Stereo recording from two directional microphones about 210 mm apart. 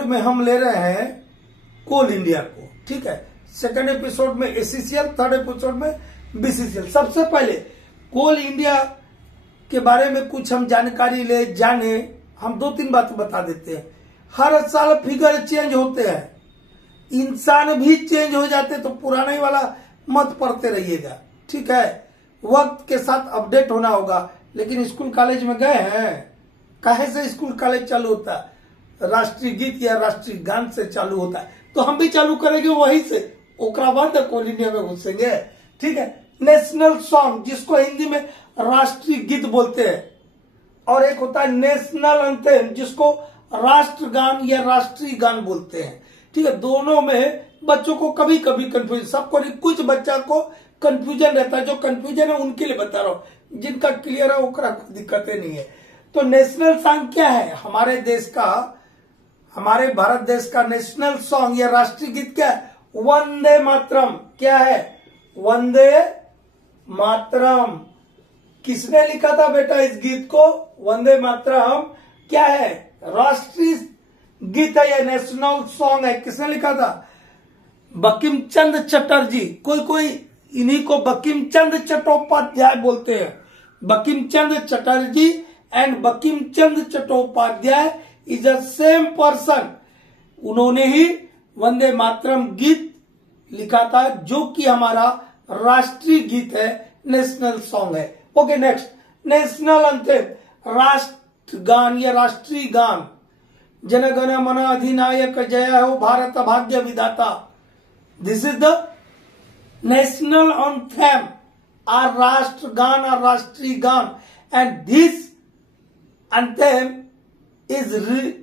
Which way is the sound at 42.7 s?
25° left (ahead or behind).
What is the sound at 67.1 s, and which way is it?
Speech, 10° left (ahead or behind).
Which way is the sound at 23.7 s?
15° left (ahead or behind).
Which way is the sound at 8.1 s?
25° left (ahead or behind).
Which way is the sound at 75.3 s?
10° left (ahead or behind).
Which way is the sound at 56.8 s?
25° left (ahead or behind).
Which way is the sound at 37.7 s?
25° left (ahead or behind).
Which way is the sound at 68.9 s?
15° left (ahead or behind).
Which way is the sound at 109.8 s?
25° left (ahead or behind).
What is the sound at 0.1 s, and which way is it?
Speech, 15° left (ahead or behind).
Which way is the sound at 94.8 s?
20° left (ahead or behind).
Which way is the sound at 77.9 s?
5° left (ahead or behind).